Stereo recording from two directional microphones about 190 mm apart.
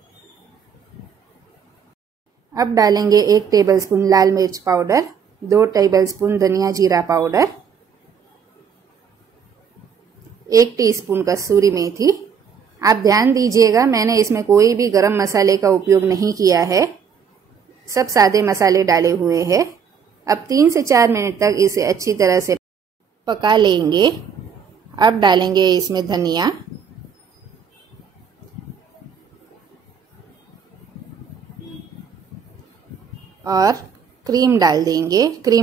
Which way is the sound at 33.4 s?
20° right (ahead or behind).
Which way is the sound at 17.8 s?
15° right (ahead or behind).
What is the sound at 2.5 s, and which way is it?
A woman's voice, 20° right (ahead or behind).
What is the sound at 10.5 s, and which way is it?
A woman's voice, 15° right (ahead or behind).